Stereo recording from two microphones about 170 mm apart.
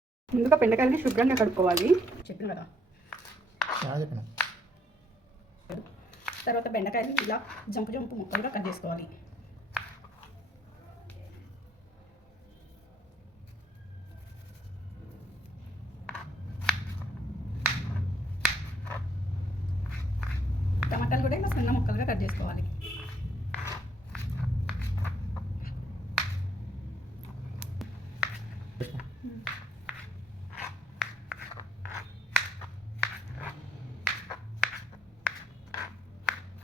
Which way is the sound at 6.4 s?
60° left (ahead or behind).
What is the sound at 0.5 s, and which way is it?
Speech, 10° right (ahead or behind).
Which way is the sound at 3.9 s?
15° right (ahead or behind).